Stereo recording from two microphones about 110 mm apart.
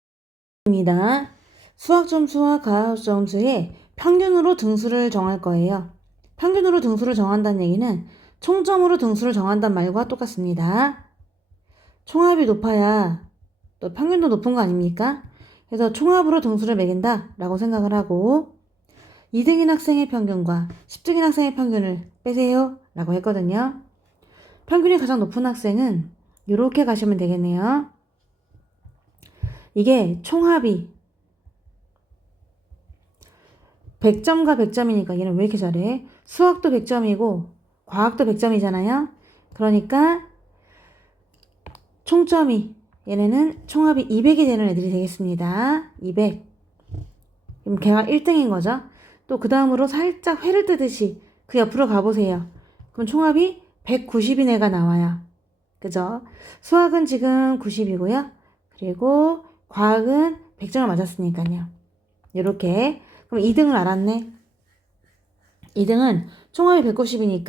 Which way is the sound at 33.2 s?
25° right (ahead or behind).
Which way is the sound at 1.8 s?
35° right (ahead or behind).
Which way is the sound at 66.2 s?
40° right (ahead or behind).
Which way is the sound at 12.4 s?
30° right (ahead or behind).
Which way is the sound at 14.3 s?
25° right (ahead or behind).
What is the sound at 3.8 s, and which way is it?
Speech, 25° right (ahead or behind).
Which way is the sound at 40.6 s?
20° right (ahead or behind).